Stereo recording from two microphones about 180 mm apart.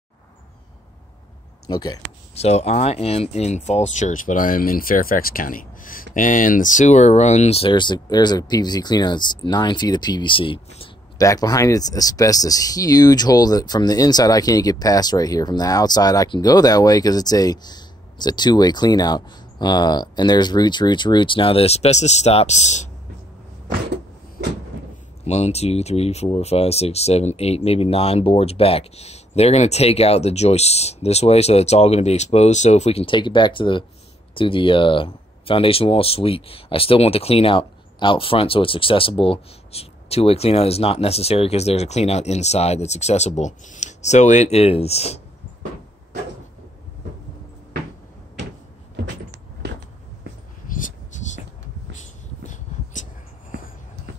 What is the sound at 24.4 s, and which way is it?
Cupboard open or close, 70° right (ahead or behind).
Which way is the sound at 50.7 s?
50° left (ahead or behind).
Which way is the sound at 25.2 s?
35° left (ahead or behind).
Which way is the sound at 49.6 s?
70° right (ahead or behind).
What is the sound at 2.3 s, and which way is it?
Speech, 35° left (ahead or behind).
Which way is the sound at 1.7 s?
20° left (ahead or behind).